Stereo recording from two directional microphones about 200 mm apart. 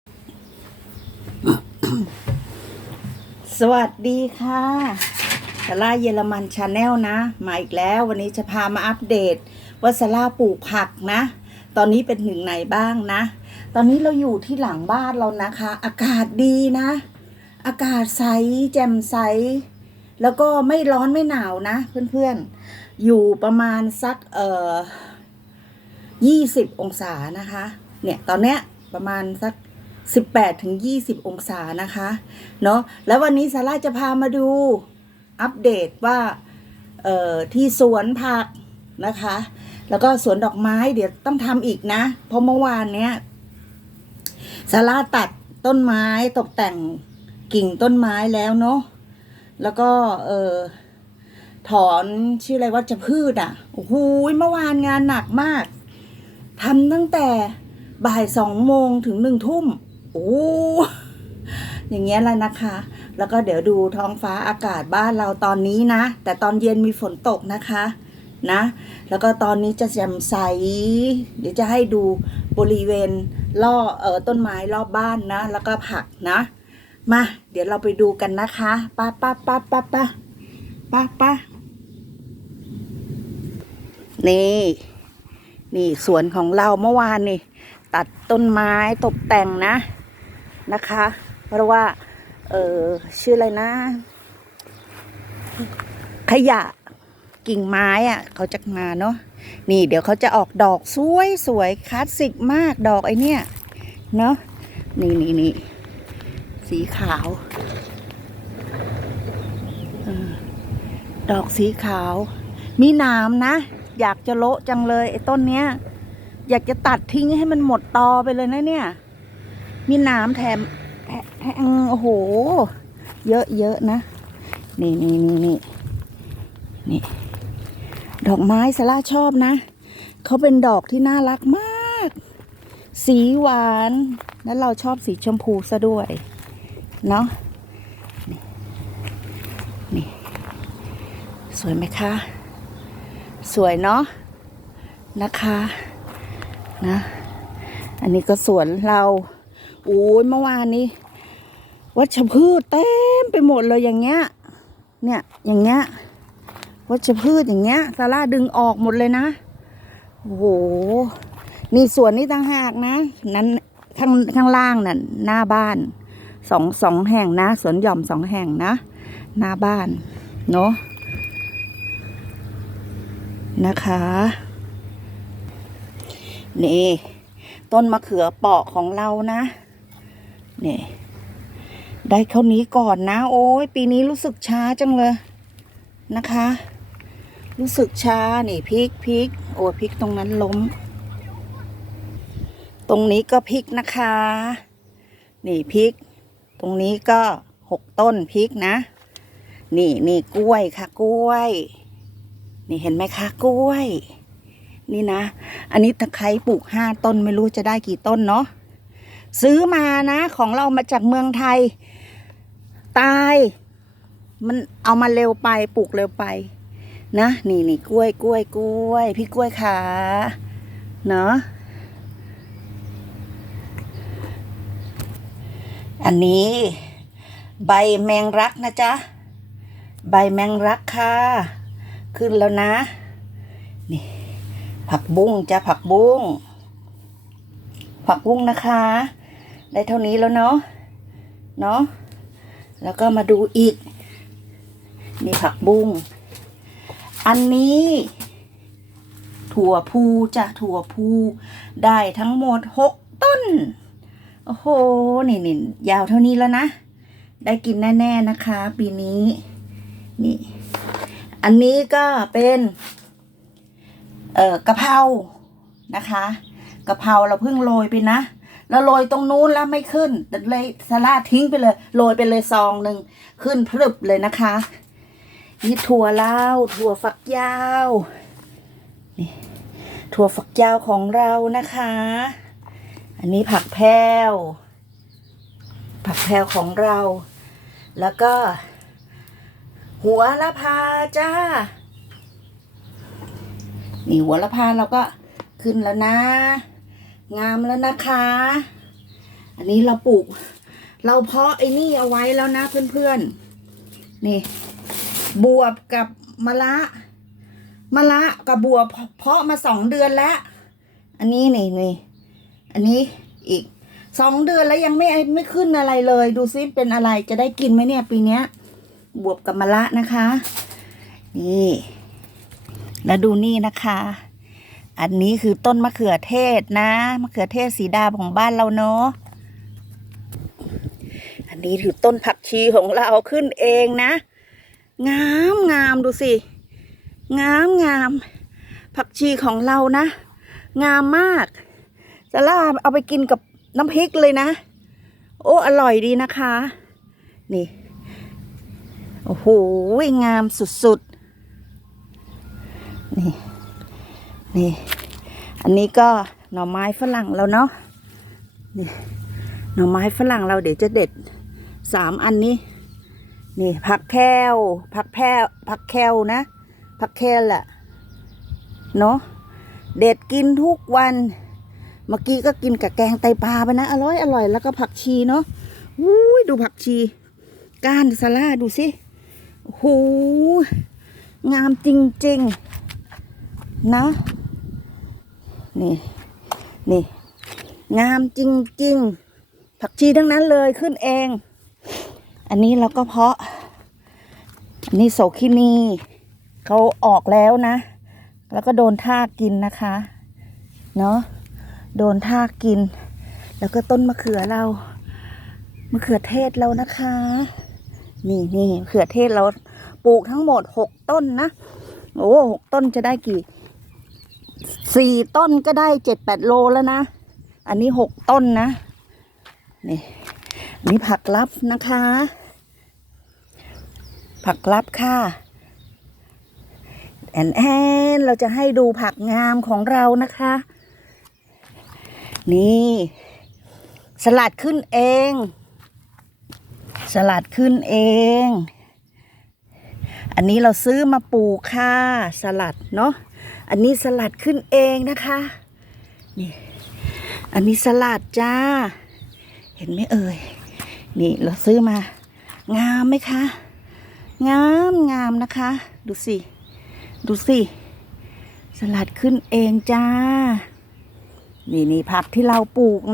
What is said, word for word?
สวัสดีค่ะซาร่าเยอรมันชาแนลนะมาอีกแล้ววันนี้จะพามาอัปเดตว่าซาร่าปลูกผักนะตอนนี้เป็นถึงไหนบ้างนะตอนนี้เราอยู่ที่หลังบ้านเรานะคะอากาศดีนะอากาศใสแจ่มใสแล้วก็ไม่ร้อนไม่หนาวนะเพื่อนๆอยู่ประมาณสักเอ่อยี่สิบองศานะคะเนี่ยตอนเนี้ยประมาณสักสิบแปดถึงยี่สิบองศานะคะเนาะแล้ววันนี้ซาร่าจะพามาดูอัปเดตว่าเอ่อที่สวนผักนะคะแล้วก็สวนดอกไม้เดี๋ยวต้องทำอีกนะเพราะเมื่อวานเนี้ยซาร่าตัดต้นไม้ตกแต่งกิ่งต้นไม้แล้วเนาะแล้วก็เอ่อถอนชื่ออะไรว่าจะพืชอ่ะโอ้โหเมื่อวานงานหนักมากทำตั้งแต่บ่ายสองโมงถึงหนึ่งทุ่มโอ้อย่างเงี้ยแหละนะคะแล้วก็เดี๋ยวดูท้องฟ้าอากาศบ้านเราตอนนี้นะแต่ตอนเย็นมีฝนตกนะคะนะแล้วก็ตอนนี้จะแจ่มใสเดี๋ยวจะให้ดูบริเวณล่อเอ่อต้นไม้รอบบ้านนะแล้วก็ผักนะมาเดี๋ยวเราไปดูกันนะคะป้าป้าป้าป้าป้าป้าป้านี่นี่สวนของเราเมื่อวานนี่ตัดต้นไม้ตกแต่งนะนะคะเพราะว่าเออชื่ออะไรนะขยะกิ่งไม้อ่ะเขาจะมาเนาะนี่เดี๋ยวเขาจะออกดอกสวยสวยคลาสสิกมากดอกไอเนี้ยเนาะนี่นี่นี่สีขาวดอกสีขาวมีหนามนะอยากจะโละจังเลยไอ้ต้นเนี้ยอยากจะตัดทิ้งให้มันหมดตอไปเลยนะเนี่ยมีหนามแถมแทงโอ้โหเยอะเยอะนะนี่นี่นี่นี่นี่ดอกไม้ซาร่าชอบนะเขาเป็นดอกที่น่ารักมากสีหวานแล้วเราชอบสีชมพูซะด้วยเนาะนี่นี่สวยไหมคะสวยเนาะนะคะนะอันนี้ก็สวนเราโอ้ยเมื่อวานนี้วัชพืชเต็มไปหมดเลยอย่างเงี้ยเนี่ยอย่างเงี้ยวัชพืชอย่างเงี้ยซาร่าดึงออกหมดเลยนะโอ้โหนี่สวนนี้ต่างหากนะนั้นข้างข้างล่างน่ะหน้าบ้านสองสองแห่งนะสวนหย่อมสองแห่งนะหน้าบ้านเนาะนะคะนี่ต้นมะเขือเปราะของเรานะนี่ได้เท่านี้ก่อนนะโอ้ยปีนี้รู้สึกช้าจังเลยนะคะรู้สึกช้านี่พริกพริกโอ้พริกตรงนั้นล้มตรงนี้ก็พริกนะคะนี่พริกตรงนี้ก็หกต้นพริกนะนี่นี่กล้วยค่ะกล้วยนี่เห็นไหมคะกล้วยนี่นะอันนี้ตะไคร้ปลูกห้าต้นไม่รู้จะได้กี่ต้นเนาะซื้อมานะของเรามาจากเมืองไทยตายมันเอามาเร็วไปปลูกเร็วไปนะนี่นี่กล้วยกล้วยกล้วยพี่กล้วยขาเนาะอันนี้ใบแมงรักนะจ๊ะใบแมงรักค่ะขึ้นแล้วนะนี่ผักบุ้งจ้ะผักบุ้งผักบุ้งนะคะได้เท่านี้แล้วเนาะเนาะแล้วก็มาดูอีกนี่ผักบุ้งอันนี้ ถั่วพูจ้ะถั่วพูได้ทั้งหมดหกต้นโอ้โหนี่นี่ยาวเท่านี้แล้วนะได้กินแน่ๆนะคะปีนี้นี่อันนี้ก็เป็นเอ่อกะเพรานะคะกะเพราเราเพิ่งโรยไปนะแล้วโรยตรงนู้นแล้วไม่ขึ้นเลยสลัดทิ้งไปเลยโรยไปเลยซองหนึ่งขึ้นพรึบเลยนะคะนี่ถั่วลาวถั่วฝักยาวนี่ถั่วฝักยาวของเรานะคะอันนี้ผักแพรวผักแพรวของเราแล้วก็หัวละพาจ้านี่หัวละพาเราก็ขึ้นแล้วนะงามแล้วนะคะอันนี้เราปลูกเราเพาะไอ้นี่เอาไว้แล้วนะเพื่อนๆนี่บวบกับมะระมะระกับบวบเพาะมาสองเดือนแล้วอันนี้นี่นี่อันนี้อีกสองเดือนแล้วยังไม่ไม่ขึ้นอะไรเลยดูซิเป็นอะไรจะได้กินไหมเนี่ยปีเนี้ยบวบกับมะระนะคะนี่แล้วดูนี่นะคะอันนี้คือต้นมะเขือเทศนะมะเขือเทศสีดาของบ้านเราเนาะอันนี้คือต้นผักชีของเราขึ้นเองนะงามงามดูสิงามงามผักชีของเรานะงามมากจะล่าเอาไปกินกับน้ำพริกเลยนะโอ้อร่อยดีนะคะนี่โอ้โหงามสุดๆนี่นี่อันนี้ก็หน่อไม้ฝรั่งเราเนาะนี่หน่อไม้ฝรั่งเราเดี๋ยวจะเด็ดสามอันนี้นี่ผักแพรวผักแพรวผักแคลนะผักแคลอะเนาะเด็ดกินทุกวันเมื่อกี้ก็กินกับแกงไตปลาไปนะอร่อยอร่อยแล้วก็ผักชีเนาะอุ้ยดูผักชีก้านสลัดดูสิโอ้โหงามจริงๆนะนี่นี่งามจริงๆผักชีทั้งนั้นเลยขึ้นเองอันนี้เราก็เพาะอันนี้โสคินีเขาออกแล้วนะแล้วก็โดนทากกินนะคะเนาะโดนทากกินแล้วก็ต้นมะเขือเรามะเขือเทศเรานะคะนี่นี่มะเขือเทศเราปลูกทั้งหมดหกต้นนะโอ้หกต้นจะได้กี่สี่ต้นก็ได้เจ็ดแปดโลแล้วนะอันนี้หกต้นนะนี่นี่ผักลับนะคะผักลับค่ะแอนแอนเราจะให้ดูผักงามของเรานะคะนี่สลัดขึ้นเองสลัดขึ้นเองอันนี้เราซื้อมาปลูกค่ะสลัดเนาะอันนี้สลัดขึ้นเองนะคะนี่อันนี้สลัดจ้าเห็นไหมเอ่ยนี่เราซื้อมางามไหมคะงามงามนะคะดูสิดูสิสลัดขึ้นเองจ้านี่นี่ผักที่เราปลูกนะ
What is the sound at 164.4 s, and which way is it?
A woman's voice, centre (ahead or behind).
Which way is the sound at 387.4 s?
Centre (ahead or behind).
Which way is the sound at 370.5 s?
15° left (ahead or behind).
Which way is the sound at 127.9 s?
10° left (ahead or behind).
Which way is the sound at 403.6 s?
15° left (ahead or behind).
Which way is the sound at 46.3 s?
Centre (ahead or behind).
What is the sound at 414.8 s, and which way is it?
A woman's voice, 15° right (ahead or behind).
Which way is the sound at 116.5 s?
5° left (ahead or behind).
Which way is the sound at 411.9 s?
10° right (ahead or behind).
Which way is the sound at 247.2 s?
5° right (ahead or behind).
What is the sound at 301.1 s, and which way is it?
Speech, 50° left (ahead or behind).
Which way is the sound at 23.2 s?
Centre (ahead or behind).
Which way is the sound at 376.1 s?
55° left (ahead or behind).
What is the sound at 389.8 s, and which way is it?
Speech, 5° left (ahead or behind).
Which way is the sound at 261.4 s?
Centre (ahead or behind).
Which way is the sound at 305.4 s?
45° left (ahead or behind).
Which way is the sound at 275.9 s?
5° right (ahead or behind).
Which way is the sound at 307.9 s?
50° left (ahead or behind).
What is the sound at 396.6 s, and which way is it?
Speech, 5° right (ahead or behind).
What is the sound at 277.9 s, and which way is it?
Speech, 5° right (ahead or behind).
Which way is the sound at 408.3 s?
10° left (ahead or behind).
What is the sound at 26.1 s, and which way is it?
A woman's voice, centre (ahead or behind).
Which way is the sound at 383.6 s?
15° left (ahead or behind).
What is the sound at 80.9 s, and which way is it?
A woman's voice, 40° right (ahead or behind).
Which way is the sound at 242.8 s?
5° right (ahead or behind).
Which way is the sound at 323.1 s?
Centre (ahead or behind).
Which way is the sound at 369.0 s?
10° left (ahead or behind).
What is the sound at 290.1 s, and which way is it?
Speech, 15° right (ahead or behind).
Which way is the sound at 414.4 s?
40° right (ahead or behind).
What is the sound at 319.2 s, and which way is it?
Speech, 10° left (ahead or behind).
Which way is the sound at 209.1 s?
Centre (ahead or behind).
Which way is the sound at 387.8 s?
15° right (ahead or behind).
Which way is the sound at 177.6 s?
Centre (ahead or behind).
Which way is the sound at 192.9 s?
Centre (ahead or behind).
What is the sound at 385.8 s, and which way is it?
Speech, 25° left (ahead or behind).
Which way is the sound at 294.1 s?
20° left (ahead or behind).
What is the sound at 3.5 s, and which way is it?
Speech, centre (ahead or behind).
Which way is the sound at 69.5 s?
Centre (ahead or behind).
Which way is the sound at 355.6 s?
5° left (ahead or behind).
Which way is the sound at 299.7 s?
40° left (ahead or behind).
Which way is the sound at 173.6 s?
Centre (ahead or behind).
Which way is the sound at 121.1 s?
10° left (ahead or behind).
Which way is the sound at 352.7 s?
Centre (ahead or behind).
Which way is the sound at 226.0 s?
Centre (ahead or behind).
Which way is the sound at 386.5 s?
15° left (ahead or behind).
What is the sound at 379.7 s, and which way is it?
Speech, 45° left (ahead or behind).